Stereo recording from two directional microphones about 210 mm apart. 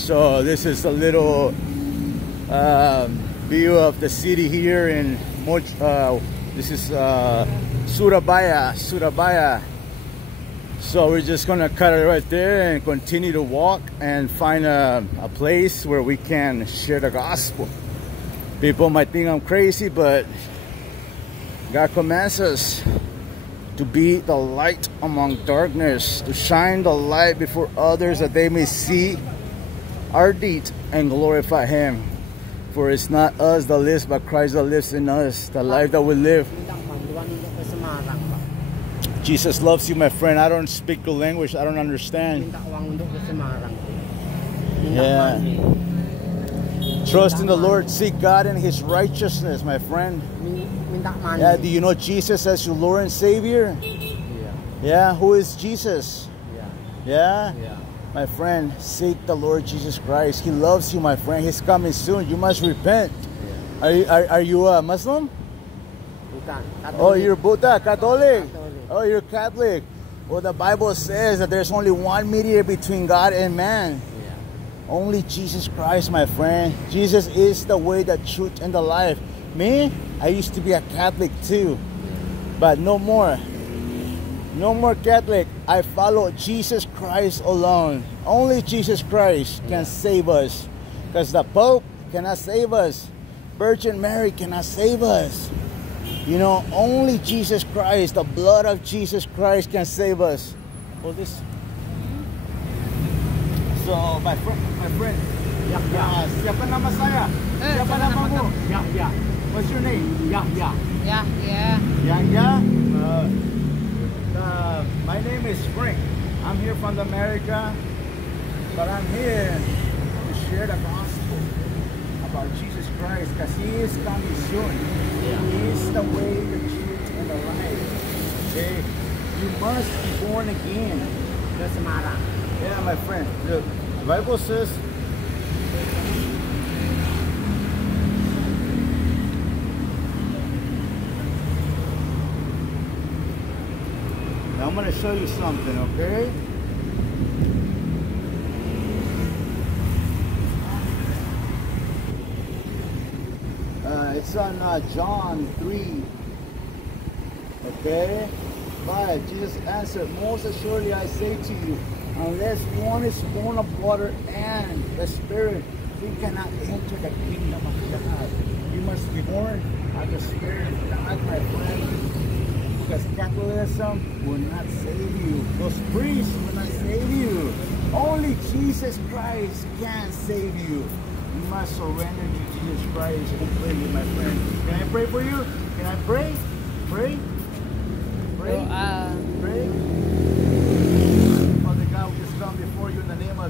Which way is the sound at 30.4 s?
20° left (ahead or behind).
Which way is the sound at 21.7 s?
15° left (ahead or behind).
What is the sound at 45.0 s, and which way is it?
Speech, 35° left (ahead or behind).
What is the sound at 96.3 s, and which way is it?
Speech, 30° left (ahead or behind).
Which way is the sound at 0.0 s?
25° left (ahead or behind).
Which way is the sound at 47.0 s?
40° left (ahead or behind).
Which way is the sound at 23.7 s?
25° left (ahead or behind).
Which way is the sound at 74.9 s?
25° left (ahead or behind).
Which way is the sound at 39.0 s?
35° left (ahead or behind).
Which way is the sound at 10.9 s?
20° left (ahead or behind).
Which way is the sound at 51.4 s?
35° left (ahead or behind).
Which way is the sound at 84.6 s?
25° left (ahead or behind).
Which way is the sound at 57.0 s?
30° left (ahead or behind).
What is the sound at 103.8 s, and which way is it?
Speech, 20° left (ahead or behind).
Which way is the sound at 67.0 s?
20° left (ahead or behind).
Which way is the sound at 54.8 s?
30° left (ahead or behind).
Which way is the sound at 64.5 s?
30° left (ahead or behind).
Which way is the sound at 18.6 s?
25° left (ahead or behind).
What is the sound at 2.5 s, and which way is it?
Speech, 20° left (ahead or behind).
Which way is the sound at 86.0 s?
30° left (ahead or behind).